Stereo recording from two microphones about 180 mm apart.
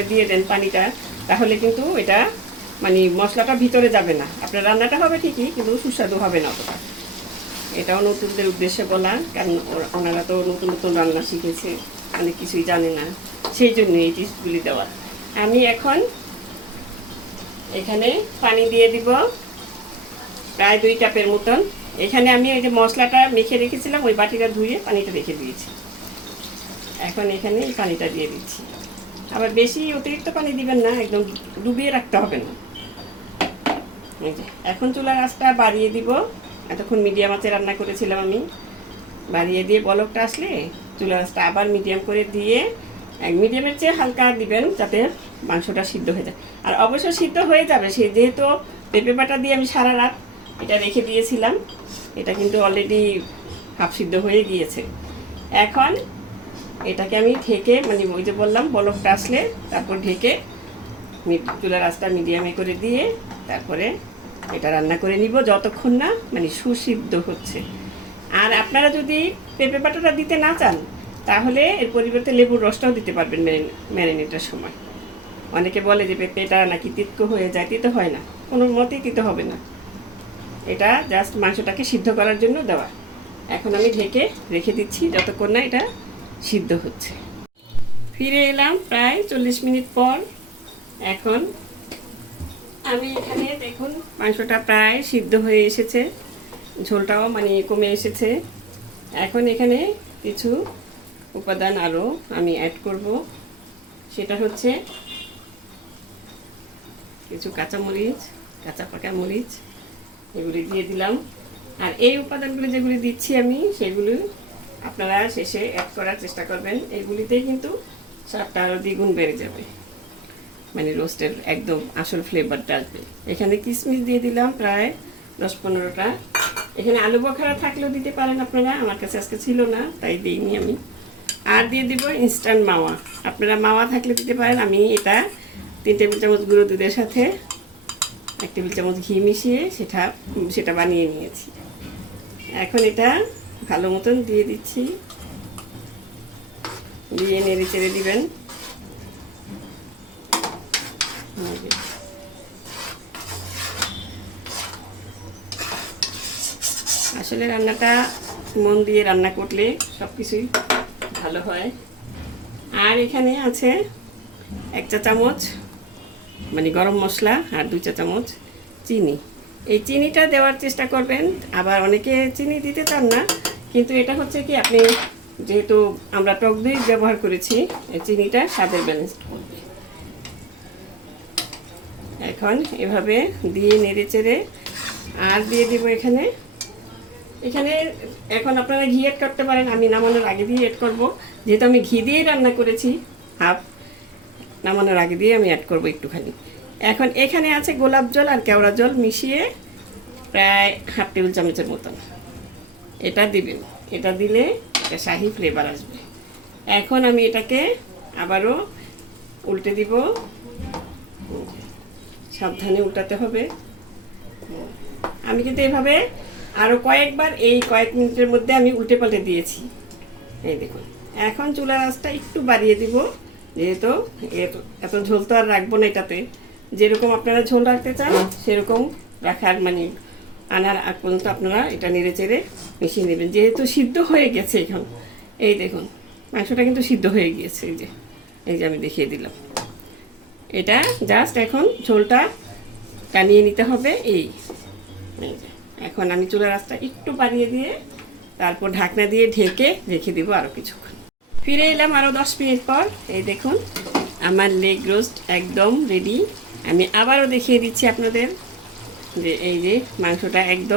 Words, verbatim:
দিয়ে দেন পানিটা, তাহলে কিন্তু এটা মানে মশলাটা ভিতরে যাবে না, আপনার রান্নাটা হবে ঠিকই কিন্তু সুস্বাদু হবে না অতটা। এটাও নতুনদের উদ্দেশ্যে বলা, কারণ ওনারা তো নতুন নতুন রান্না শিখেছে, অনেক কিছুই জানে না, সেই জন্য এই টিপসগুলি দেওয়া। আমি এখন এখানে পানি দিয়ে দিব প্রায় দুই কাপের মতন। এখানে আমি ওই যে মশলাটা মেখে রেখেছিলাম ওই বাটিটা ধুয়ে পানিটা রেখে দিয়েছি। এখন এখানে এই পানিটা দিয়ে দিচ্ছি। আবার বেশি অতিরিক্ত পানি দিবেন না, একদম ডুবিয়ে রাখতে হবে না। এই যে এখন চুলার আঁচটা বাড়িয়ে দিব। এতক্ষণ মিডিয়াম আঁচে রান্না করেছিলাম আমি, বাড়িয়ে দিয়ে বলকটা আসলে চুলার আঁচটা আবার মিডিয়াম করে দিয়ে, এক মিডিয়ামের চেয়ে হালকা দিবেন যাতে মাংসটা সিদ্ধ হয়ে যায়। আর অবশ্য সিদ্ধ হয়ে যাবে, সে যেহেতু পেঁপে বাটা দিয়ে আমি সারা রাত এটা রেখে দিয়েছিলাম, এটা কিন্তু অলরেডি হাফ সিদ্ধ হয়ে গিয়েছে। এখন এটাকে আমি ঢেকে, মানে ওই যে বললাম বলকটা আসলে তারপর ঢেকে চুলার আঁচটা মিডিয়ামে করে দিয়ে তারপরে এটা রান্না করে নিব যতক্ষণ না মানে সুসিদ্ধ হচ্ছে। আর আপনারা যদি পেঁপে বাটাটা দিতে না চান তাহলে এর পরিবর্তে লেবুর রসটাও দিতে পারবেন ম্যারিনেটের সময়। অনেকে বলে যে পেঁপেটা নাকি তিতো হয়ে যায়, তিতো হয় না, কোনো মতেই তিতো হবে না, এটা জাস্ট মাংসটাকে সিদ্ধ করার জন্য দেওয়া। এখন আমি ঢেকে রেখে দিচ্ছি যতক্ষণ না এটা সিদ্ধ হচ্ছে। ফিরে এলাম প্রায় চল্লিশ মিনিট পর। এখন আমি এখানে দেখুন মাংসটা প্রায় সিদ্ধ হয়ে এসেছে, ঝোলটাও মানে কমে এসেছে। এখন এখানে কিছু উপাদান আরও আমি অ্যাড করব, সেটা হচ্ছে কিছু কাঁচামরিচ, কাঁচা পাকা মরিচ, এগুলি দিয়ে দিলাম। আর এই উপাদানগুলি যেগুলি দিচ্ছি আমি সেগুলি আপনারা শেষে অ্যাড করার চেষ্টা করবেন, এগুলিতেই কিন্তু স্বাদটা আরও দ্বিগুণ বেড়ে যাবে, মানে রোস্টের একদম আসল ফ্লেভারটা আসবে। এখানে কিশমিশ দিয়ে দিলাম প্রায় দশ পনেরোটা। এখানে আলু বখারা থাকলেও দিতে পারেন আপনারা, আমার কাছে আজকে ছিল না তাই দিইনি আমি। আর দিয়ে দিব ইনস্ট্যান্ট মাওয়া, আপনারা মাওয়া থাকলে দিতে পারেন। আমি এটা তিন টেবিল চামচ গুঁড়ো দুধের সাথে এক টেবিল চামচ ঘি মিশিয়ে সেটা সেটা বানিয়ে নিয়েছি। এখন এটা ভালো মতন দিয়ে দিচ্ছি, দিয়ে নেড়ে চেড়ে দিবেন। আসলে রান্নাটা মন দিয়ে রান্না করলে সব কিছুই ভালো হয়। আর এখানে আছে এক চা চামচ মানে গরম মশলা আর দুই চা চামচ চিনি। এই চিনিটা দেওয়ার চেষ্টা করবেন, আবার অনেকে চিনি দিতে চান না, কিন্তু এটা হচ্ছে কি আপনি যেহেতু আমরা টক দই ব্যবহার করেছি এই চিনিটা স্বাদের ব্যালেন্স করবে। এখন এভাবে দিয়ে নেড়ে চেড়ে আর দিয়ে দিব এখানে এখানে এখন আপনারা ঘি অ্যাড করতে পারেন, আমি নামানোর আগে দিয়ে অ্যাড করব, যেহেতু আমি ঘি দিয়েই রান্না করেছি হাফ, নামানোর আগে দিয়ে আমি অ্যাড করব একটুখানি। এখন এখানে আছে গোলাপ জল আর কেওড়া জল মিশিয়ে প্রায় হাফ টেবিল চামচের মতন এটা দিবেন, এটা দিলে একটা শাহি ফ্লেভার আসবে। এখন আমি এটাকে আবারও উল্টে দিব, সাবধানে উল্টাতে হবে। আমি কিন্তু এভাবে আরও কয়েকবার এই কয়েক মিনিটের মধ্যে আমি উল্টে পাল্টে দিয়েছি। এই দেখুন, এখন চুলার আঁচটা একটু বাড়িয়ে দিব, যেহেতু এত ঝোল তো আর রাখবো না এটাতে, যেরকম আপনারা ঝোল রাখতে চান সেরকম রাখার মানে আনার আগ পর্যন্ত আপনারা এটা নেড়ে চেড়ে মিশিয়ে নেবেন। যেহেতু সিদ্ধ হয়ে গেছে এখন, এই দেখুন মাংসটা কিন্তু সিদ্ধ হয়ে গিয়েছে, এই যে এই যে আমি দেখিয়ে দিলাম। এটা জাস্ট এখন ঝোলটা টানিয়ে নিতে হবে। এই এখন আমি চুলার আঁচটা একটু বাড়িয়ে দিয়ে তারপর ঢাকনা দিয়ে ঢেকে রেখে দিব আরও কিছুক্ষণ। ফিরে এলাম আরও দশ মিনিট পর। এই দেখুন আমার লেগ রোস্ট একদম রেডি। আমি আবারও দেখিয়ে দিচ্ছি আপনাদের যে এই যে মাংসটা একদম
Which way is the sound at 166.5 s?
65° right (ahead or behind).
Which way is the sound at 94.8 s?
70° right (ahead or behind).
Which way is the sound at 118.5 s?
65° right (ahead or behind).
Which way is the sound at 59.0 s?
55° right (ahead or behind).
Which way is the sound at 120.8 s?
65° right (ahead or behind).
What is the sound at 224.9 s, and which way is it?
Speech, 65° right (ahead or behind).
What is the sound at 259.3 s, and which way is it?
Speech, 65° right (ahead or behind).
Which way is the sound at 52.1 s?
50° right (ahead or behind).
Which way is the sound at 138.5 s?
70° right (ahead or behind).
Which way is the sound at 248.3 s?
70° right (ahead or behind).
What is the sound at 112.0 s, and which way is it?
A woman's voice, 65° right (ahead or behind).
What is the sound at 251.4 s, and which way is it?
Speech, 65° right (ahead or behind).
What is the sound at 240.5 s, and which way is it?
Speech, 65° right (ahead or behind).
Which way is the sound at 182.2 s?
60° right (ahead or behind).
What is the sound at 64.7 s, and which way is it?
A woman's voice, 50° right (ahead or behind).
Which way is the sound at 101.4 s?
60° right (ahead or behind).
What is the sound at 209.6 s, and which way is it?
Speech, 65° right (ahead or behind).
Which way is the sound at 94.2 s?
70° right (ahead or behind).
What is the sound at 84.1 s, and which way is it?
Speech, 60° right (ahead or behind).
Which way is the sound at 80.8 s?
55° right (ahead or behind).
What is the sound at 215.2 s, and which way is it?
Speech, 65° right (ahead or behind).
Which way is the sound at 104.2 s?
65° right (ahead or behind).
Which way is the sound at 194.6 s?
65° right (ahead or behind).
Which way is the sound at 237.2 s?
70° right (ahead or behind).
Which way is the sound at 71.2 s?
55° right (ahead or behind).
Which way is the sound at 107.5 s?
65° right (ahead or behind).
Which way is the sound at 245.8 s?
70° right (ahead or behind).